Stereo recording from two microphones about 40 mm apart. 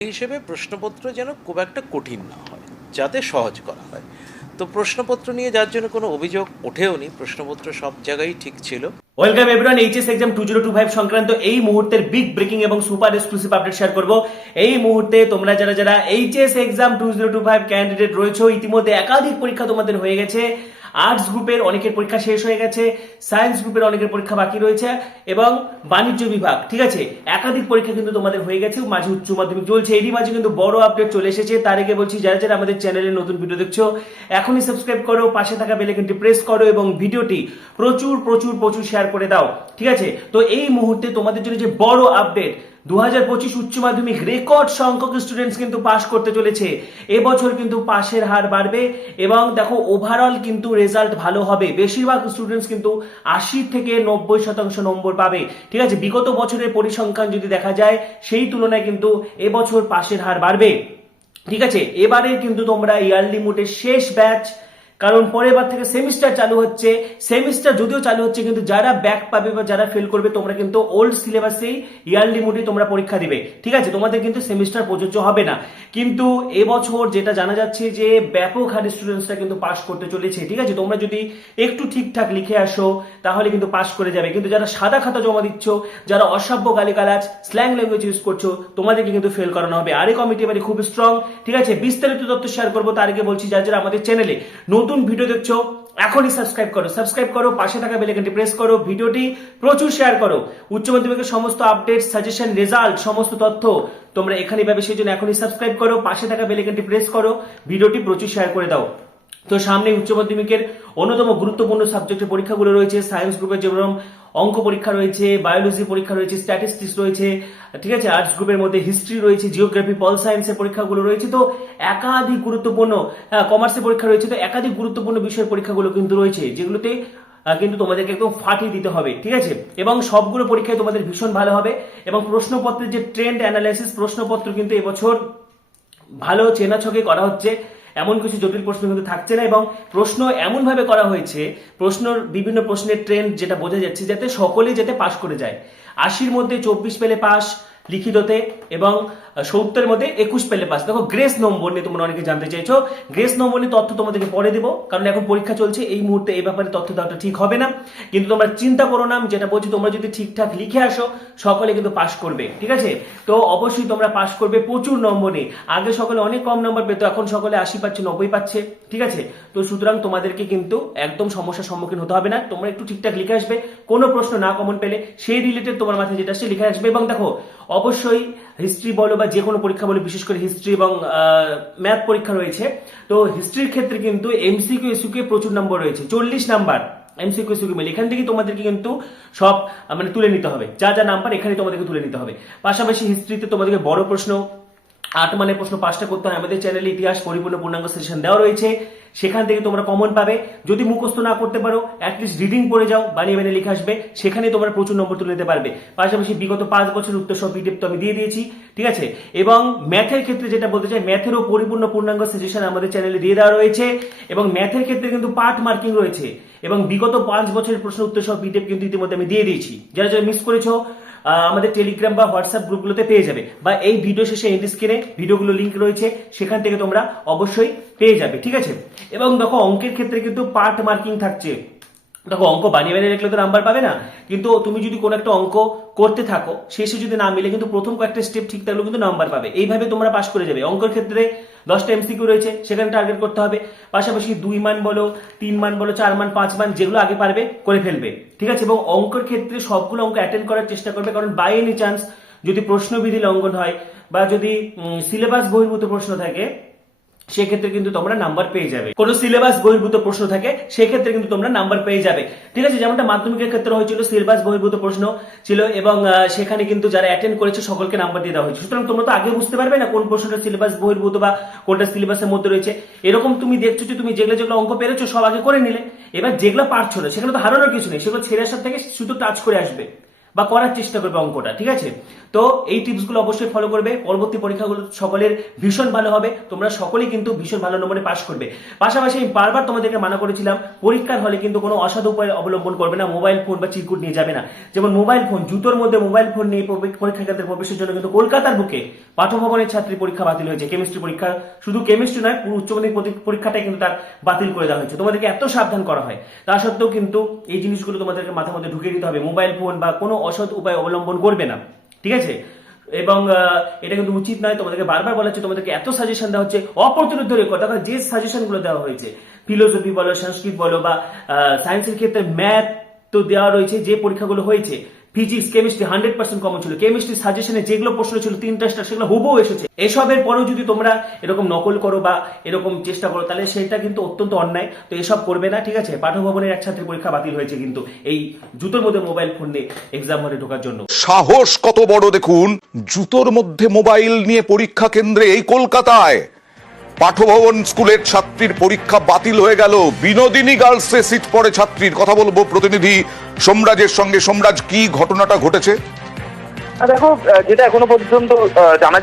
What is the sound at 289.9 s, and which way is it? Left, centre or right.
A man's voice, left.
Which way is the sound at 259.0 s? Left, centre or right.
Centre.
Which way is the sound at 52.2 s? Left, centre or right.
Left.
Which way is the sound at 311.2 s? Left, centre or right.
Left.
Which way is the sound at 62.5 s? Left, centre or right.
Left.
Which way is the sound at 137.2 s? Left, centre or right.
Left.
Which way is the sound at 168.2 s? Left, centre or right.
Left.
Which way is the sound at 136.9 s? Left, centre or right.
Left.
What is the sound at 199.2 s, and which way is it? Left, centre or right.
A man's voice, left.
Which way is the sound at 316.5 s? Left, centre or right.
Left.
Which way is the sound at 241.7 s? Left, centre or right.
Left.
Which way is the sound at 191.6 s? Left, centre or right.
Left.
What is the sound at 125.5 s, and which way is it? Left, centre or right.
Speech, left.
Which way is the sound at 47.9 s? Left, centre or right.
Centre.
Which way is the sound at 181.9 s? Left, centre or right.
Left.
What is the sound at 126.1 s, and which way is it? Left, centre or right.
A man's voice, left.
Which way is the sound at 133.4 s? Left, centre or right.
Left.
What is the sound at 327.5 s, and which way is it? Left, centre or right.
A man's voice, left.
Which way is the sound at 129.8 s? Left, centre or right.
Centre.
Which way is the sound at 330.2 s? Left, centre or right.
Left.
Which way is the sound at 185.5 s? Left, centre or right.
Left.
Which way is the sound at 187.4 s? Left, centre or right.
Left.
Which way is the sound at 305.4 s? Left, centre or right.
Left.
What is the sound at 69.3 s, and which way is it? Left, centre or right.
Speech, left.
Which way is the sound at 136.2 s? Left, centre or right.
Left.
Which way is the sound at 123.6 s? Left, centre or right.
Left.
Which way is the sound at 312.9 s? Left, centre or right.
Left.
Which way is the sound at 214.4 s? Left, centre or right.
Left.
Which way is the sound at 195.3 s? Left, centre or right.
Left.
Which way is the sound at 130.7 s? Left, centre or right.
Left.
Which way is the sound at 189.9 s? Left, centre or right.
Left.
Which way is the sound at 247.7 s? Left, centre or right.
Left.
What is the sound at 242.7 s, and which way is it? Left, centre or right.
A man's voice, left.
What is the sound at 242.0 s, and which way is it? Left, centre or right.
Speech, left.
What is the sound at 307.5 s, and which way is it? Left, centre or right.
A man's voice, left.